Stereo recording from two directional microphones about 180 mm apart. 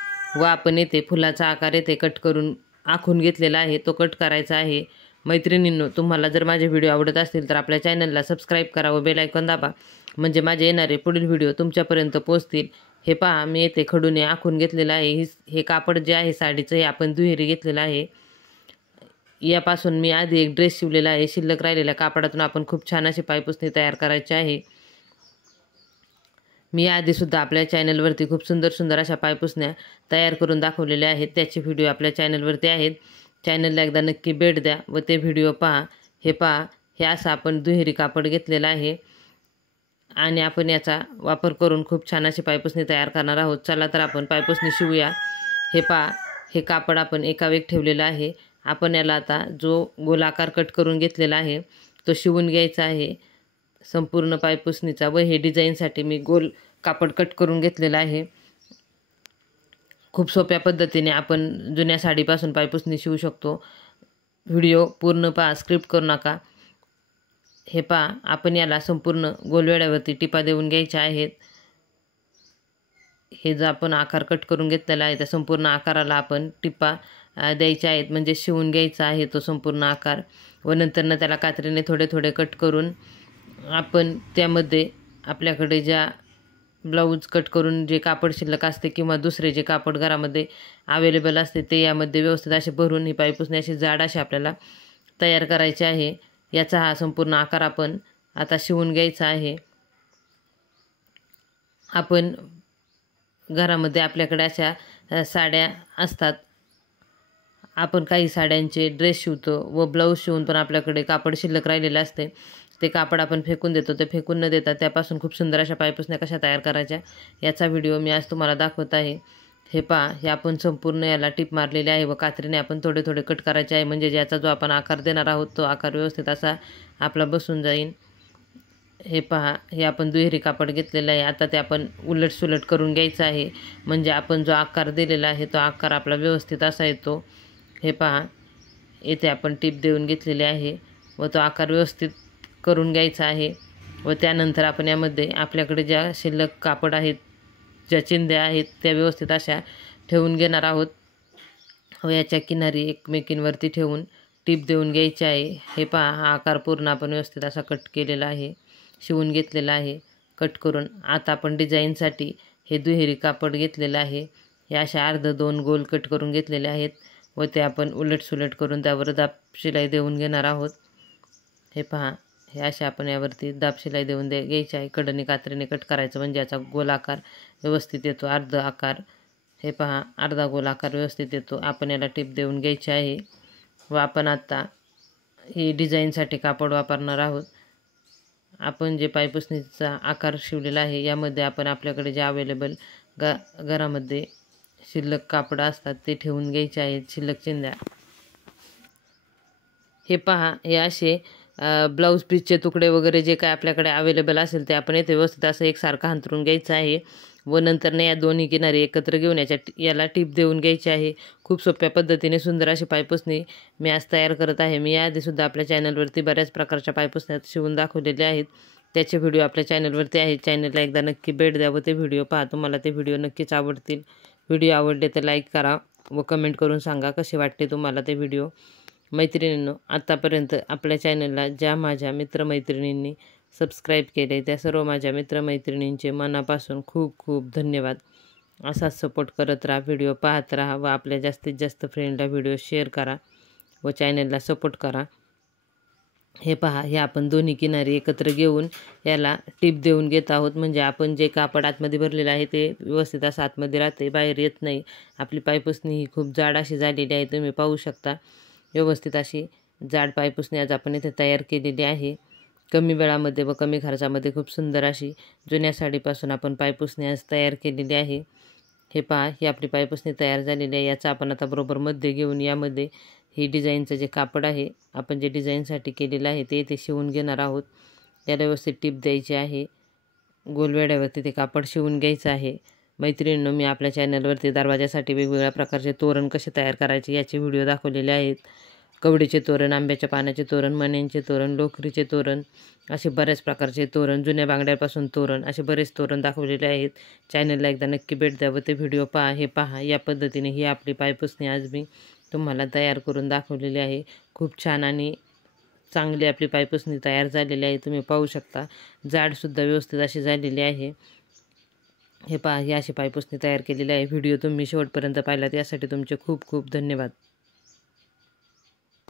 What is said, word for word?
व आपण येथे फुलाचा आकार येथे कट करून आखून घेतलेला आहे, तो कट करायचा आहे। मैत्रिणींनो, तुम्हाला जर माझे व्हिडिओ आवडत असतील तर आपल्या चॅनलला सबस्क्राईब करा व बेल आयकॉन दाबा, म्हणजे माझे येणारे पुढील व्हिडिओ तुमच्यापर्यंत पोहोचतील। हे पहा, मी येथे खडूने आखून घेतलेला आहे। हे कापड जे आहे साडीचं हे आपण दुहेरी घेतलेलं आहे। यापासून मी आधी एक ड्रेस शिवलेला आहे। शिल्लक राहिलेल्या कापडातून आपण खूप छान अशी पायपुसणी तयार करायची आहे। मी आधी सुद्धा आपल्या चॅनलवरती खूप सुंदर सुंदर अशा पायपुसण्या तयार करून दाखवलेल्या आहेत, त्याचे व्हिडिओ आपल्या चॅनलवरती आहेत। चॅनलला एकदा नक्की भेट द्या व ते व्हिडिओ पहा। हे पहा, हे असं आपण दुहेरी कापड घेतलेलं आहे आणि आपण याचा वापर करून खूप छान अशी पायपुसणी तयार करणार आहोत। चला तर आपण पायपुसणी शिवूया। हे पहा, हे कापड आपण एका वेग ठेवलेलं आहे। आपण याला आता जो गोलाकार कट करून घेतलेला आहे तो शिवून घ्यायचा आहे संपूर्ण पायपुसणीचा। व हे डिझाईनसाठी मी गोल कापड कट करून घेतलेला आहे। खूप सोप्या पद्धतीने आपण जुन्या साडीपासून पायपुसणी शिवू शकतो। व्हिडिओ पूर्ण पहा, स्क्रिप्ट करू नका। हे पहा, आपण याला संपूर्ण गोलवेड्यावरती टिपा देऊन घ्यायच्या आहेत। हे जो आपण आकार कट करून घेतलेला आहे त्या संपूर्ण आकाराला आपण टिपा द्यायचे आहेत, म्हणजे शिवून घ्यायचा आहे तो संपूर्ण आकार। व नंतरनं त्याला कात्रीने थोडे थोडे कट करून आपण त्यामध्ये आपल्याकडे ज्या ब्लाऊज कट करून जे कापड शिल्लक असते किंवा दुसरे जे कापड घरामध्ये अवेलेबल असते ते यामध्ये व्यवस्थित असे भरून ही पायपुसणी अशी जाड अशी आपल्याला तयार करायची आहे। याचा हा संपूर्ण आकार आपण आता शिवून घ्यायचा आहे। आपण घरामध्ये आपल्याकडे अशा साड्या असतात, आपण काही साड्यांचे ड्रेस शिवतो व ब्लाऊज शिवून पण आपल्याकडे कापड शिल्लक राहिलेले असते, ते कापड आपण फेकून देतो। ते फेकून न देता त्यापासून खूप सुंदर अशा पायपुसण्या कशा तयार करायच्या याचा व्हिडिओ मी आज तुम्हाला दाखवत आहे। हे पहा, हे आपण संपूर्ण याला टिप मारलेली आहे व कात्रीने आपण थोडे थोडे कट करायचे आहे, म्हणजे ज्याचा जो आपण आकार देणार आहोत तो आकार व्यवस्थित असा आपला बसून जाईल। हे पहा, हे आपण दुहेरी कापड घेतलेलं आहे। आता ते आपण उलट सुलट करून घ्यायचं आहे, म्हणजे आपण जो आकार दिलेला आहे तो आकार आपला व्यवस्थित असा येतो। हे पहा, येथे आपण टिप देऊन घेतलेली आहे व तो आकार व्यवस्थित करून घ्यायचा आहे। व त्यानंतर आपण यामध्ये आपल्याकडे ज्या शिल्लक कापड आहेत, ज्या चिंध्या आहेत त्या व्यवस्थित अशा ठेवून घेणार आहोत व याच्या किनारी एकमेकींवरती ठेवून टिप देऊन घ्यायची आहे। हे पहा, हा आकार पूर्ण आपण व्यवस्थित असा कट केलेला आहे, शिवून घेतलेला आहे कट करून। आता आपण डिझाईनसाठी हे दुहेरी कापड घेतलेलं आहे। हे अशा अर्ध दोन गोल कट करून घेतलेले आहेत व ते आपण उलट सुलट करून त्यावर दाब शिलाई देऊन घेणार आहोत। हे पहा, हे अशा आपण यावरती दाब शिलाई देऊन दे घ्यायची आहे। कडनी कात्रीने कट करायचं, म्हणजे याचा गोल आकार व्यवस्थित येतो, अर्ध आकार हे पहा अर्धा गोल आकार व्यवस्थित येतो. आपण याला टिप देऊन घ्यायची आहे व आपण आता ही डिझाईनसाठी कापड वापरणार आहोत. आपण जे पायपुसणीचा आकार शिवलेला आहे यामध्ये आपण आपल्याकडे जे अवेलेबल ग घरामध्ये शिल्लक कापड असतात ते ठेवून घ्यायचे आहेत, शिल्लक चिंध्या. हे पहा हे असे ब्लाऊज पीसचे तुकडे वगैरे जे काय आपल्याकडे अवेलेबल असेल ते आपण येथे व्यवस्थित असं एकसारखं अंथरून घ्यायचं आहे व नंतरने या दोन्ही किनारे एकत्र घेऊन याच्या याला टीप देऊन घ्यायची आहे. खूप सोप्या पद्धतीने सुंदर अशी पायपुसणी मी आज तयार करत आहे. मी याआधीसुद्धा आपल्या चॅनलवरती बऱ्याच प्रकारच्या पायपुसण्या शिवून दाखवलेल्या आहेत. त्याचे व्हिडिओ आपल्या चॅनलवरती आहेत. चॅनलला एकदा नक्की भेट द्या व ते व्हिडिओ पहा. तुम्हाला ते व्हिडिओ नक्कीच आवडतील. व्हिडिओ आवडले तर लाईक करा व कमेंट करून सांगा कसे वाटते तुम्हाला ते व्हिडिओ. मैत्रिणींनो, आतापर्यंत आपल्या चॅनलला ज्या माझ्या मित्रमैत्रिणींनी सबस्क्राईब केले त्या सर्व माझ्या मित्रमैत्रिणींचे मनापासून खूप खूप धन्यवाद. असाच सपोर्ट करत राहा, व्हिडिओ पाहत राहा व आपल्या जास्तीत जास्त फ्रेंडला व्हिडिओ शेअर करा व चॅनलला सपोर्ट करा. हे पहा हे आपण दोन्ही किनारी एकत्र घेऊन याला टीप देऊन घेत आहोत. म्हणजे आपण जे कापड आतमध्ये भरलेलं आहे ते व्यवस्थित असं आतमध्ये राहते, बाहेर येत नाही. आपली पायपुसणी ही खूप जाड अशी झालेली आहे, तुम्ही पाहू शकता. व्यवस्थित अशी जाड पायपुसणी आज आपण इथे तयार केलेली आहे. कमी वेळामध्ये व कमी खर्चामध्ये खूप सुंदर अशी जुन्या साडीपासून आपण पायपुसणी आज तयार केलेली आहे. हे पहा ही आपली पायपुसणी तयार झालेली आहे. याचा आपण आता बरोबर मध्ये घेऊन यामध्ये ही डिझाईनचं जे कापड आहे आपण जे डिझाईनसाठी केलेलं आहे ते इथे शिवून घेणार आहोत. याला व्यवस्थित टीप द्यायची आहे. गोलवेड्यावरती ते कापड शिवून घ्यायचं आहे. मैत्रिणींनो, मी आपल्या चॅनलवरती दरवाजासाठी वेगवेगळ्या प्रकारचे तोरण कसे तयार करायचे याचे व्हिडिओ दाखवलेले आहेत. कवडीचे तोरण, आंब्याच्या पानाचे तोरण, मण्यांचे तोरण, लोकरीचे तोरण, असे बऱ्याच प्रकारचे तोरण, जुन्या बांगड्यापासून तोरण, असे बरेच तोरण दाखवलेले आहेत. चॅनलला एकदा नक्की भेट द्या व ते व्हिडिओ पहा. हे पहा या पद्धतीने ही आपली पायपुसणी आज मी तुम्हाला तयार करून दाखवलेली आहे. खूप छान आणि चांगली आपली पायपुसणी तयार झालेली आहे. तुम्ही पाहू शकता जाडसुद्धा व्यवस्थित अशी झालेली आहे. हे पहा ही अशी पायपुसणी तयार केलेली आहे. व्हिडिओ तुम्ही शेवटपर्यंत पाहिलात यासाठी तुमचे खूप खूप धन्यवाद.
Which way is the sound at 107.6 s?
30° left (ahead or behind).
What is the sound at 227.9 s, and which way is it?
Speech, 35° left (ahead or behind).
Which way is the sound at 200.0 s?
30° left (ahead or behind).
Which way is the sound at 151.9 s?
30° left (ahead or behind).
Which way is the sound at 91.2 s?
30° left (ahead or behind).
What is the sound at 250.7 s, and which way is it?
Speech, 35° left (ahead or behind).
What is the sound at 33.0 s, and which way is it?
Speech, 20° left (ahead or behind).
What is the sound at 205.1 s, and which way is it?
Speech, 25° left (ahead or behind).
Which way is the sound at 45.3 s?
20° left (ahead or behind).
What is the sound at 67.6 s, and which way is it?
Speech, 25° left (ahead or behind).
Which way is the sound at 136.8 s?
30° left (ahead or behind).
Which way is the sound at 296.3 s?
35° left (ahead or behind).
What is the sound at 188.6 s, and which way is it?
Speech, 30° left (ahead or behind).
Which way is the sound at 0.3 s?
30° left (ahead or behind).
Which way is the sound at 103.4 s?
30° left (ahead or behind).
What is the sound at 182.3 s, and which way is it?
Speech, 30° left (ahead or behind).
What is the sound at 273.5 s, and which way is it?
Speech, 25° left (ahead or behind).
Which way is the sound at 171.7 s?
25° left (ahead or behind).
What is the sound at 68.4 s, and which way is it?
Speech, 25° left (ahead or behind).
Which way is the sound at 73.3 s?
30° left (ahead or behind).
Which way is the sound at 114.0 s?
25° left (ahead or behind).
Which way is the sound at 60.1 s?
25° left (ahead or behind).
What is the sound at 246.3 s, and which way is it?
Speech, 35° left (ahead or behind).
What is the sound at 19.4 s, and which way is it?
Speech, 30° left (ahead or behind).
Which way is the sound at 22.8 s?
25° left (ahead or behind).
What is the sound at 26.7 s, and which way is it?
Speech, 25° left (ahead or behind).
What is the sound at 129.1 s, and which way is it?
Speech, 30° left (ahead or behind).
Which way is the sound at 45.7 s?
25° left (ahead or behind).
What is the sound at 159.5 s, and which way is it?
Speech, 25° left (ahead or behind).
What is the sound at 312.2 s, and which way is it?
Speech, 30° left (ahead or behind).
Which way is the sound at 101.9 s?
30° left (ahead or behind).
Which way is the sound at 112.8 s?
25° left (ahead or behind).